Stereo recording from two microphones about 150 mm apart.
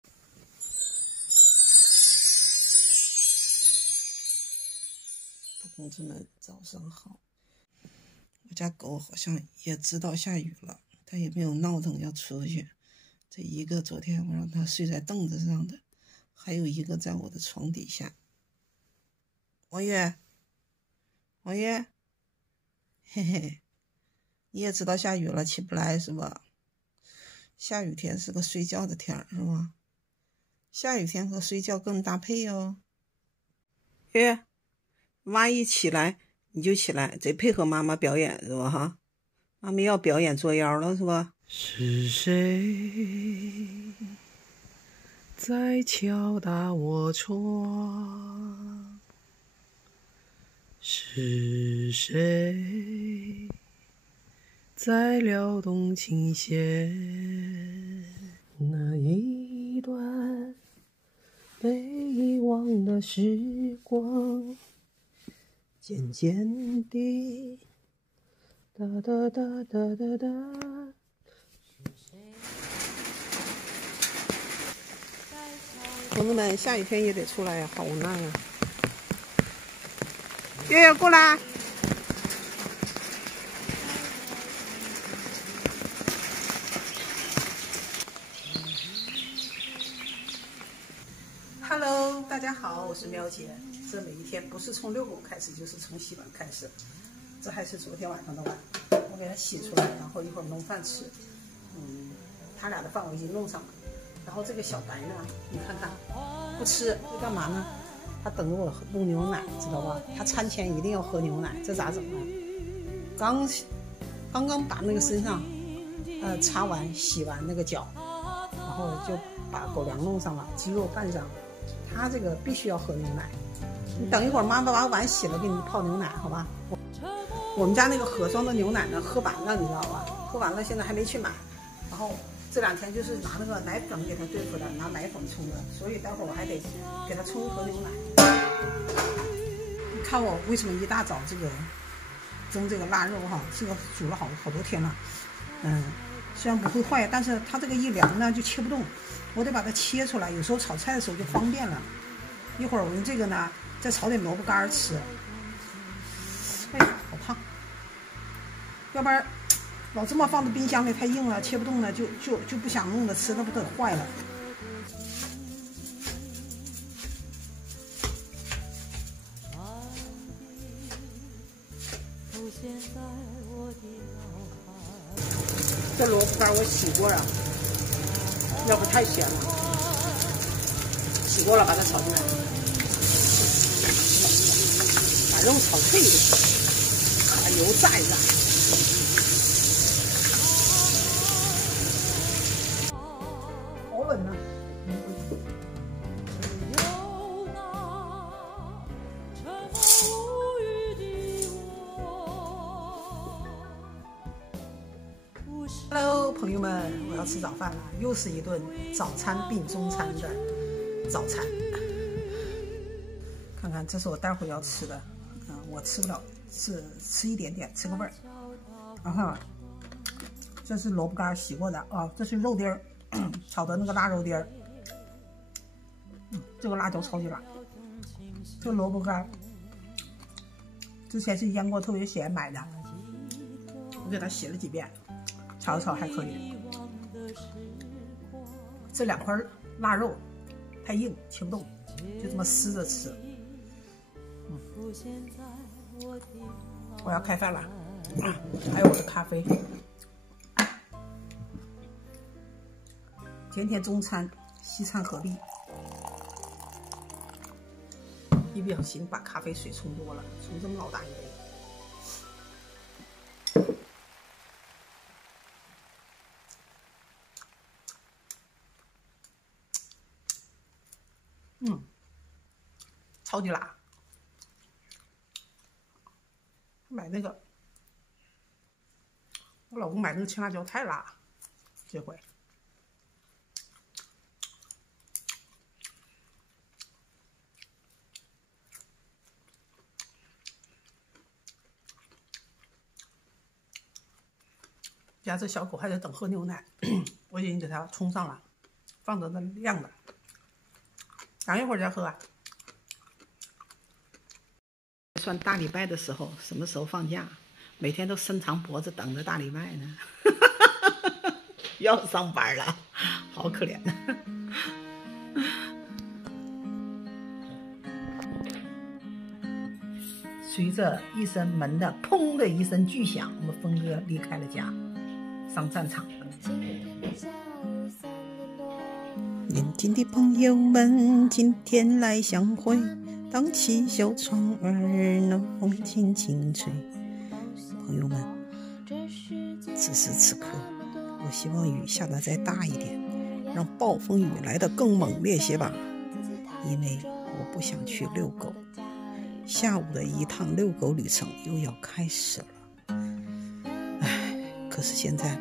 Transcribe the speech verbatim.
同志们早上好，我家狗好像也知道下雨了，它也没有闹腾要出去。这一个昨天我让它睡在凳子上的，还有一个在我的床底下。王月，王月，嘿嘿，你也知道下雨了，起不来是吧？下雨天是个睡觉的天是吧？下雨天和睡觉更搭配哦。月，妈一起来你就起来，得配合妈妈表演是吧？哈，妈妈要表演作妖了是吧？是谁在敲打我窗？是谁在撩动琴弦？那一段被遗忘的时光，渐渐地哒哒哒哒哒哒。同志们，下雨天也得出来呀，好难呀！月月过来，哈喽，大家好，我是喵姐。这每一天不是从遛狗开始，就是从洗碗开始。这还是昨天晚上的碗，我给它洗出来，然后一会儿弄饭吃。嗯，他俩的饭我已经弄上了。然后这个小白呢，你看看，不吃，这干嘛呢？他等着我弄牛奶，知道吧？他餐前一定要喝牛奶，这咋整啊？刚刚刚把那个身上，呃，擦完洗完那个脚，然后就把狗粮弄上了，鸡肉拌上。他这个必须要喝牛奶。你等一会儿，妈妈把碗洗了，给你泡牛奶，好吧？我, 我们家那个盒装的牛奶呢，喝完了，你知道吧？喝完了，现在还没去买，然后。这两天就是拿那个奶粉给它对付的，拿奶粉冲的，所以待会儿我还得给它冲一盒牛奶。你看我为什么一大早这个蒸这个腊肉哈，这个煮了好好多天了，嗯，虽然不会坏，但是它这个一凉呢就切不动，我得把它切出来，有时候炒菜的时候就方便了。一会儿我用这个呢再炒点萝卜干吃。哎呀，好烫！要不然。老这么放在冰箱里太硬了，切不动了，就就就不想弄了，吃它不得坏了。这萝卜干我洗过了，要不太咸了。洗过了，把它炒进来，把肉炒脆一点，把油炸一炸。 好稳呐！Hello， 朋友们，我要吃早饭了，又是一顿早餐并中餐的早餐。看看，这是我待会要吃的，嗯，我吃不了，吃吃一点点，吃个味儿。然后，这是萝卜干洗过的啊，这是肉丁儿，炒的那个腊肉丁儿。嗯，这个辣椒超级辣。这个萝卜干之前是腌过，特别咸买的，我给它洗了几遍。 炒一炒还可以，这两块腊肉太硬，切不动，就这么撕着吃。嗯，我要开饭了，啊、还有我的咖啡。今天中餐西餐合璧，一不小心把咖啡水冲多了，冲这么老大一杯。 嗯，超级辣。买那个，我老公买那个青辣椒太辣了，这回。家这小狗还在等喝牛奶，我已经给它冲上了，放着那晾着。 等一会儿再喝啊！算大礼拜的时候，什么时候放假？每天都伸长脖子等着大礼拜呢。要上班了，好可怜呐！随着一声门的砰的一声巨响，我们峰哥离开了家，上战场了。 年轻的朋友们，今天来相会，荡起小船儿，那风轻轻吹。朋友们，此时此刻，我希望雨下得再大一点，让暴风雨来得更猛烈些吧，因为我不想去遛狗。下午的一趟遛狗旅程又要开始了，唉，可是现在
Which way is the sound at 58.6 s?
5° right (ahead or behind).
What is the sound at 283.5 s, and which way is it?
Chewing, centre (ahead or behind).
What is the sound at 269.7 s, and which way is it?
Computer keyboard, 5° left (ahead or behind).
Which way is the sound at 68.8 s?
5° right (ahead or behind).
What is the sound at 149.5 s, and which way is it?
A woman's voice, centre (ahead or behind).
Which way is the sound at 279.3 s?
Centre (ahead or behind).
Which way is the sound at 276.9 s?
Centre (ahead or behind).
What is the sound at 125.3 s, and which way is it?
Speech, centre (ahead or behind).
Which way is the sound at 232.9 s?
5° left (ahead or behind).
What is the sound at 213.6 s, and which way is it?
Speech, 10° left (ahead or behind).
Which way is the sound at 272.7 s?
Centre (ahead or behind).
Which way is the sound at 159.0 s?
Centre (ahead or behind).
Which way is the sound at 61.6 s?
Centre (ahead or behind).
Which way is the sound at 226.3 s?
15° left (ahead or behind).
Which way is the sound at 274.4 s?
Centre (ahead or behind).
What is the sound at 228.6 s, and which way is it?
A woman's voice, 20° left (ahead or behind).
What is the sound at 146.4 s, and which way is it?
A woman's voice, centre (ahead or behind).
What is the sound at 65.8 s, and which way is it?
Humming, centre (ahead or behind).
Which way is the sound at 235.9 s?
Centre (ahead or behind).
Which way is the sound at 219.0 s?
15° left (ahead or behind).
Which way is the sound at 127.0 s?
Centre (ahead or behind).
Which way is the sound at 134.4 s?
Centre (ahead or behind).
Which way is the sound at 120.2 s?
20° right (ahead or behind).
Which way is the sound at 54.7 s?
5° right (ahead or behind).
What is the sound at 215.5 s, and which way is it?
Speech, 10° left (ahead or behind).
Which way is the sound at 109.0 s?
Centre (ahead or behind).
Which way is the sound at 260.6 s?
Centre (ahead or behind).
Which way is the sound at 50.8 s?
5° left (ahead or behind).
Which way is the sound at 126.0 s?
10° right (ahead or behind).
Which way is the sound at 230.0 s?
20° left (ahead or behind).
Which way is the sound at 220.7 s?
15° left (ahead or behind).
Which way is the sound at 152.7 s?
Centre (ahead or behind).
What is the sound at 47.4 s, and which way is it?
Mantra, 5° right (ahead or behind).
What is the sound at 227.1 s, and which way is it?
Speech, 10° left (ahead or behind).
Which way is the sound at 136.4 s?
Centre (ahead or behind).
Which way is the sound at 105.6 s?
Centre (ahead or behind).